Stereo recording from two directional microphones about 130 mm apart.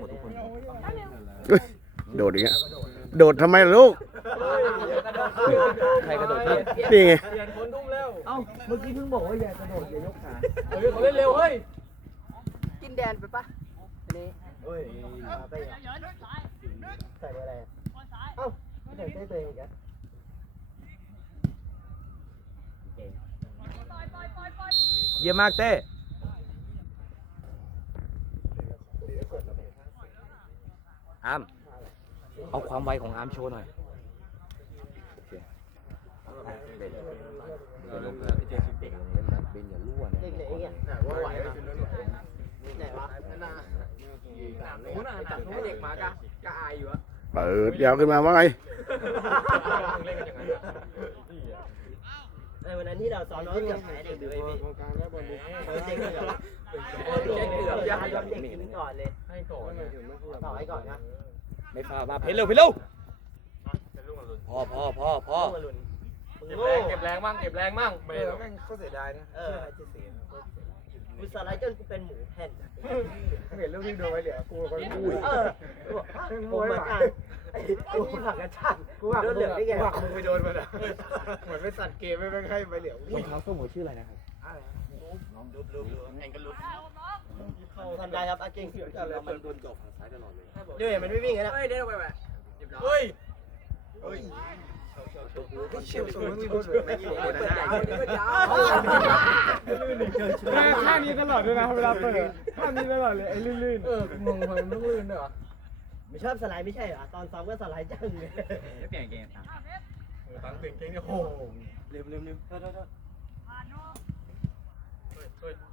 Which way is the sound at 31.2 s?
10° right (ahead or behind).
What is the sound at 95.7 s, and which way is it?
Speech, 30° right (ahead or behind).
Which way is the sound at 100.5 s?
55° right (ahead or behind).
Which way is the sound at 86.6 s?
10° right (ahead or behind).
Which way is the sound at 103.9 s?
20° right (ahead or behind).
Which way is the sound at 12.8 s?
25° left (ahead or behind).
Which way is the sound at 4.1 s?
5° left (ahead or behind).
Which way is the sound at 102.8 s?
45° right (ahead or behind).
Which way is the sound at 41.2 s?
20° right (ahead or behind).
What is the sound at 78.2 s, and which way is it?
Speech, 15° right (ahead or behind).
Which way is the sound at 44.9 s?
20° right (ahead or behind).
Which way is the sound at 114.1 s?
35° right (ahead or behind).